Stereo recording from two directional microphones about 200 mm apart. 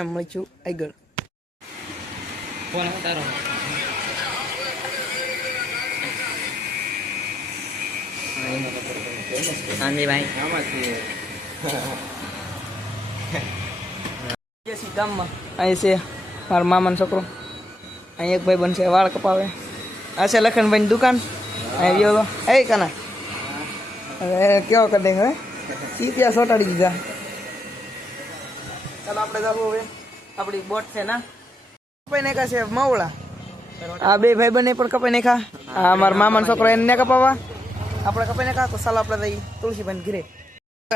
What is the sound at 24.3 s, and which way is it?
A man's voice, 10° left (ahead or behind).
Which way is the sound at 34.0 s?
15° right (ahead or behind).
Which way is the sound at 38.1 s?
5° right (ahead or behind).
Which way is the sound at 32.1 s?
10° right (ahead or behind).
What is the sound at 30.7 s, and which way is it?
A man's voice, 5° left (ahead or behind).